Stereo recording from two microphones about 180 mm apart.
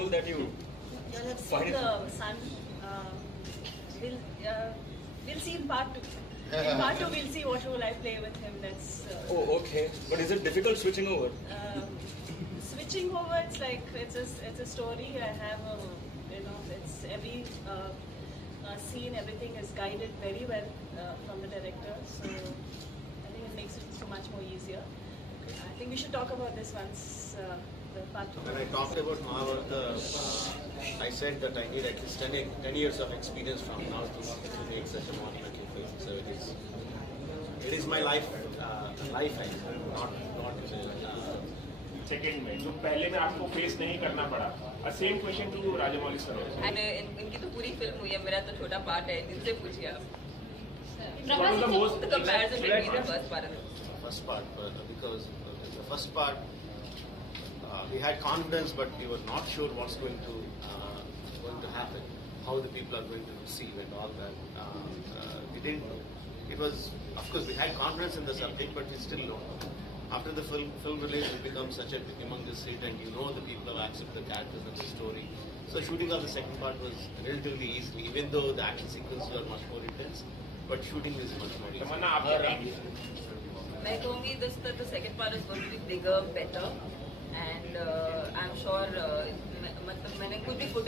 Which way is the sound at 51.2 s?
40° left (ahead or behind).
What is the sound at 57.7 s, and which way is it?
A man's voice, 15° left (ahead or behind).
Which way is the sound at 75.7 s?
25° left (ahead or behind).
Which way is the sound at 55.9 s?
20° left (ahead or behind).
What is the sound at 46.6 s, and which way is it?
A man's voice, 5° left (ahead or behind).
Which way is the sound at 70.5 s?
25° left (ahead or behind).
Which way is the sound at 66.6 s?
20° left (ahead or behind).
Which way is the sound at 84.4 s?
10° left (ahead or behind).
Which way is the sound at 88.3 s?
15° left (ahead or behind).